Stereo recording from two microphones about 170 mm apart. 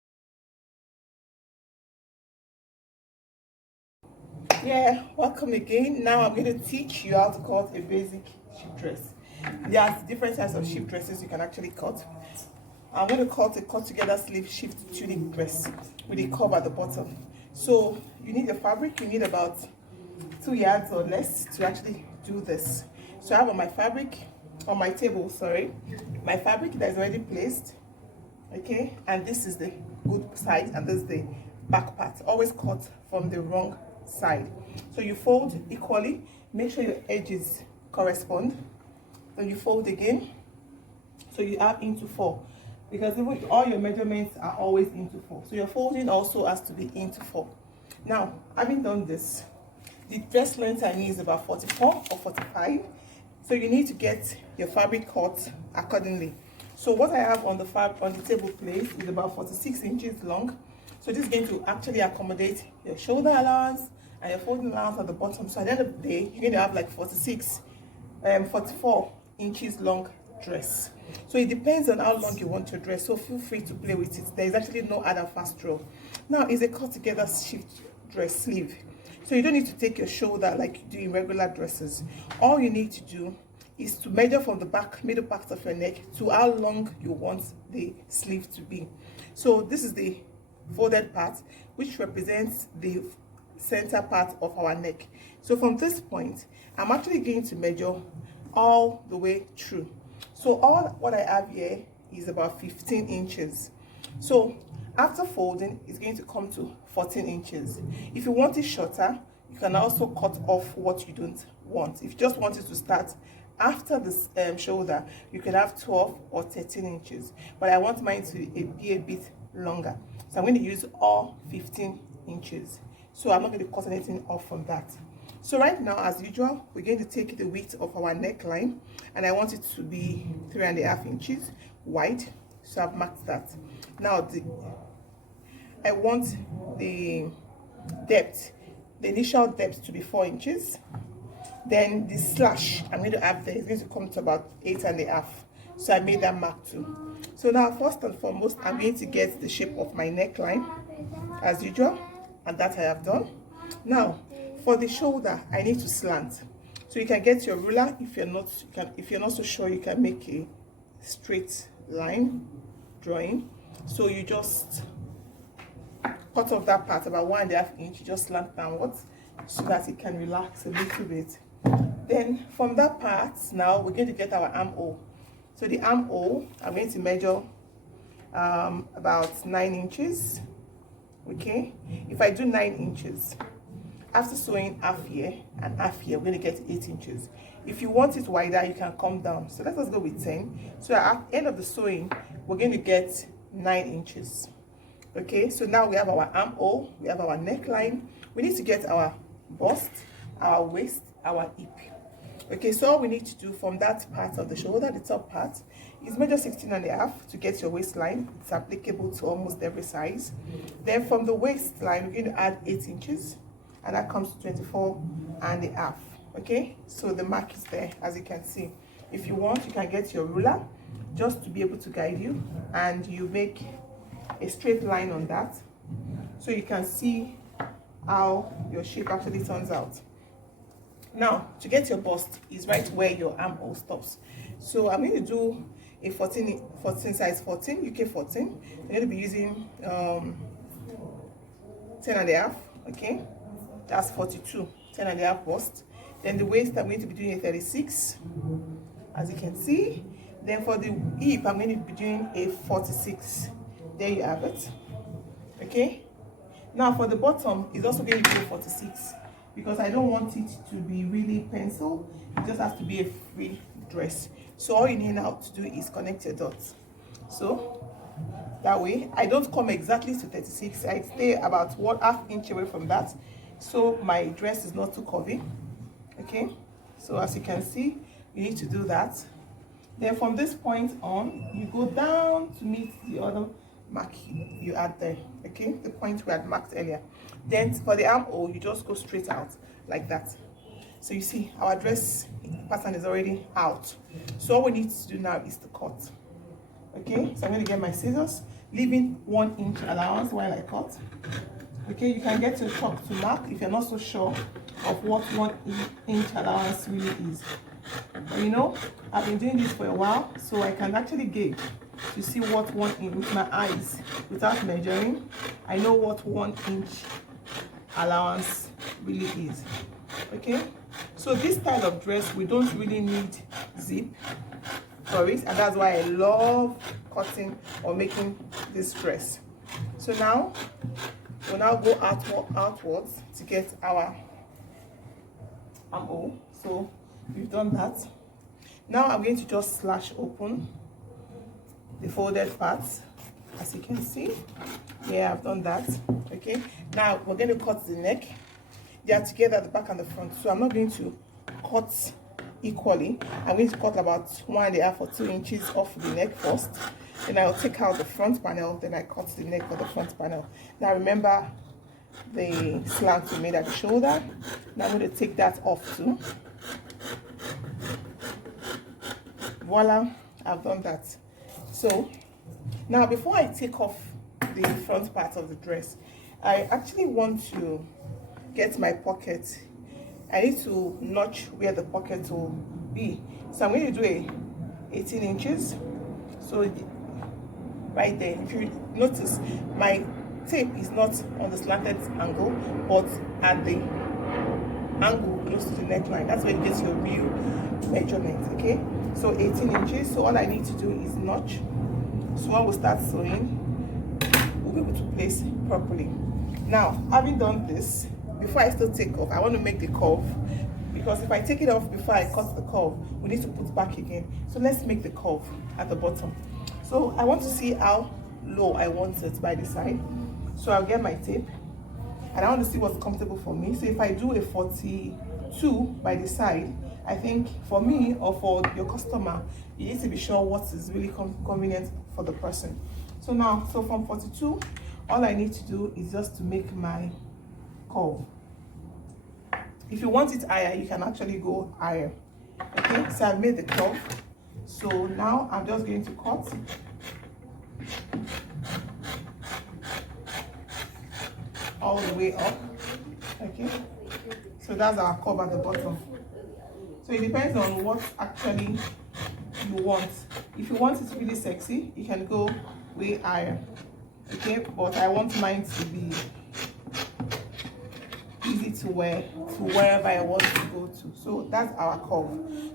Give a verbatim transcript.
Yeah, welcome again. Now I'm going to teach you how to cut a basic sheep dress. There's different types of sheep dresses you can actually cut. I'm going to cut a cut together sleeve shift tunic dress with a curve at the bottom. So you need a fabric. You need about two yards or less to actually do this. So I have on my fabric, on my table, sorry, my fabric that is already placed. Okay, and this is the good side and this is the back part. Always cut from the wrong side. So you fold equally, make sure your edges correspond. Then you fold again, so you have into four, because even all your measurements are always into four. So your folding also has to be into four. Now, having done this, the dress length I need is about forty-four or forty-five. So you need to get your fabric cut accordingly. So what I have on the fab on the table place is about forty-six inches long. So this is going to actually accommodate your shoulder allowance and your folding allowance at the bottom. So at the end of the day, you're going to have like forty-six, um, forty-four inches long dress. So it depends on how long you want your dress. So feel free to play with it. There is actually no other fast draw. Now it's a cut together shift dress sleeve. So you don't need to take your shoulder like you do in regular dresses. All you need to do is to measure from the back, middle part of your neck to how long you want the sleeve to be. So this is the folded part, which represents the center part of our neck. So from this point, I'm actually going to measure all the way through. So all what I have here is about fifteen inches. So after folding, it's going to come to fourteen inches. If you want it shorter, you can also cut off what you don't want. If you just want it to start after this um, shoulder, you can have twelve or thirteen inches. But I want mine to be a bit longer. So I'm going to use all fifteen inches. So I'm not going to cut anything off from that. So right now, as usual, we're going to take the width of our neckline, and I want it to be three and a half inches wide. So I've marked that. Now the I want the depth, the initial depth to be four inches. Then the slash I'm going to have there is going to come to about eight and a half. So I made that mark too. So now first and foremost, I'm going to get the shape of my neckline as usual, and that I have done. Now for the shoulder, I need to slant. So you can get your ruler. If you're not, you can, if you're not so sure, you can make a straight line drawing. So you just cut off that part about one and a half inch. You just slant downwards so that it can relax a little bit. Then from that part, now we're going to get our armhole. So the armhole, I'm going to measure um, about nine inches. Okay, if I do nine inches, after sewing half here and half here, we're going to get eight inches. If you want it wider, you can come down. So let us go with ten. So at the end of the sewing, we're going to get nine inches. Okay, so now we have our armhole, we have our neckline. We need to get our bust, our waist, our hip. Okay, so all we need to do from that part of the shoulder, the top part, is measure sixteen and a half to get your waistline. It's applicable to almost every size. Then from the waistline, we're going to add eight inches, and that comes to twenty-four and a half. Okay, so the mark is there, as you can see. If you want, you can get your ruler just to be able to guide you, and you make a straight line on that, so you can see how your shape actually turns out. Now to get your bust is right where your armhole stops. So I'm going to do a fourteen, fourteen size fourteen, U K fourteen. I'm going to be using um ten and a half. Okay, that's forty-two. ten and a half bust. Then the waist, I'm going to be doing a thirty-six, as you can see. Then for the hip, I'm going to be doing a forty-six. There you have it. Okay, now for the bottom, it's also going to be a forty-six, because I don't want it to be really pencil. It just has to be a free dress. So all you need now to do is connect your dots. So that way, I don't come exactly to thirty-six. I stay about one half inch away from that, so my dress is not too curvy. Okay, so as you can see, you need to do that. Then from this point on, you go down to meet the other mark you had there. Okay, the point we had marked earlier. Then for the armhole, you just go straight out like that. So you see our dress pattern is already out. So all we need to do now is to cut. Okay, so I'm going to get my scissors, leaving one inch allowance while I cut. Okay, you can get your chalk to mark if you're not so sure of what one inch allowance really is. But you know, I've been doing this for a while, so I can actually gauge to see what one inch with my eyes without measuring. I know what one inch allowance really is. Okay, so this style of dress, we don't really need zip for it, and that's why I love cutting or making this dress. So now we'll now go outward, outwards to get our armhole. So we've done that. Now I'm going to just slash open the folded parts, as you can see. Yeah, I've done that. Okay, now we're going to cut the neck. They are together at the back and the front, so I'm not going to cut equally. I'm going to cut about one and a half or two inches off the neck first. Then I'll take out the front panel, then I cut the neck for the front panel. Now remember the slant we made at the shoulder. Now I'm going to take that off too. Voila, I've done that. So now before I take off the front part of the dress, I actually want to get my pocket. I need to notch where the pocket will be. So I'm going to do a eighteen inches. So right there, if you notice, my tape is not on the slanted angle, but at the angle close to the neckline. That's where you get your real measurement. Okay, so eighteen inches. So all I need to do is notch. So when we start sewing, we'll be able to place properly. Now, having done this, before I still take off, I want to make the curve, because if I take it off before I cut the curve, we need to put back again. So let's make the curve at the bottom. So I want to see how low I want it by the side. So I'll get my tape, and I want to see what's comfortable for me. So if I do a forty-two by the side, I think for me or for your customer, you need to be sure what is really convenient for the person. So now, so from forty-two, all I need to do is just to make my curve. If you want it higher, you can actually go higher. Okay, so I've made the curve. So now I'm just going to cut. All the way up. Okay, so that's our curve at the bottom. So it depends on what actually you want. If you want it really sexy, you can go way higher. Okay, but I want mine to be easy to wear to wherever I want to go to. So that's our curve.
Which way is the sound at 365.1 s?
60° left (ahead or behind).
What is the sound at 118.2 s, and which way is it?
A woman's voice, 50° left (ahead or behind).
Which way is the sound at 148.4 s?
50° left (ahead or behind).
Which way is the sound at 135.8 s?
55° left (ahead or behind).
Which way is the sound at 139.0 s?
55° left (ahead or behind).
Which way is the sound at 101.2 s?
55° left (ahead or behind).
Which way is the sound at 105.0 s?
50° left (ahead or behind).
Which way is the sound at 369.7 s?
55° left (ahead or behind).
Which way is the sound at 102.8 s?
55° left (ahead or behind).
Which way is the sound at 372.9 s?
60° left (ahead or behind).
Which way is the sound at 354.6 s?
50° left (ahead or behind).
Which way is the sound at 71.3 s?
55° left (ahead or behind).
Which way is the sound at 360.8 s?
50° left (ahead or behind).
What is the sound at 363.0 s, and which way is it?
Speech, 60° left (ahead or behind).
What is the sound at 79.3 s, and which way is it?
Speech, 55° left (ahead or behind).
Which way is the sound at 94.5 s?
50° left (ahead or behind).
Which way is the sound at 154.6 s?
50° left (ahead or behind).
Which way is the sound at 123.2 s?
50° left (ahead or behind).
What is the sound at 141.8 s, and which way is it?
A woman's voice, 55° left (ahead or behind).